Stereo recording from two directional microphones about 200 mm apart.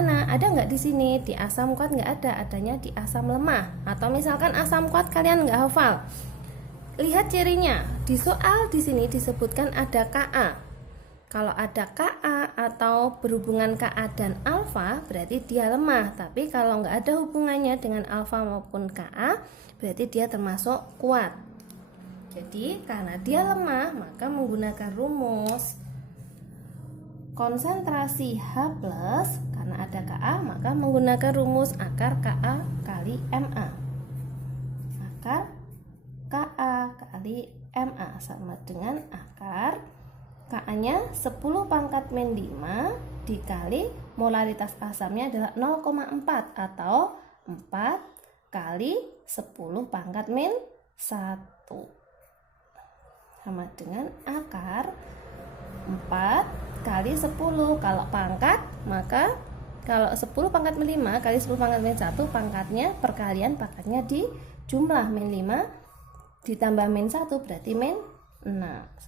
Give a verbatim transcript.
Nah, ada nggak di sini? Di asam kuat nggak ada, adanya di asam lemah. Atau misalkan asam kuat kalian nggak hafal, lihat cirinya. Di soal di sini disebutkan ada Ka. Kalau ada Ka atau berhubungan Ka dan alfa, berarti dia lemah. Tapi kalau nggak ada hubungannya dengan alfa maupun Ka, berarti dia termasuk kuat. Jadi karena dia lemah, maka menggunakan rumus konsentrasi H plus, karena ada Ka, maka menggunakan rumus akar Ka kali Ma. Akar Ka kali Ma sama dengan akar Ka-nya sepuluh pangkat min lima dikali molaritas asamnya adalah nol koma empat atau empat kali sepuluh pangkat min satu sama dengan akar empat kali sepuluh. Kalau pangkat, maka kalau sepuluh pangkat min lima kali sepuluh pangkat min satu, pangkatnya perkalian pangkatnya di jumlah min lima ditambah min satu berarti min enam.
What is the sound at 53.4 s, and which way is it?
Speech, 40° right (ahead or behind).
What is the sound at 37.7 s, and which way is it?
A woman's voice, 35° right (ahead or behind).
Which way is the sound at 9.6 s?
45° right (ahead or behind).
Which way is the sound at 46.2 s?
40° right (ahead or behind).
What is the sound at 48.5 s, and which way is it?
A woman's voice, 40° right (ahead or behind).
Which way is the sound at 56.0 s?
40° right (ahead or behind).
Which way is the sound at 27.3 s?
35° right (ahead or behind).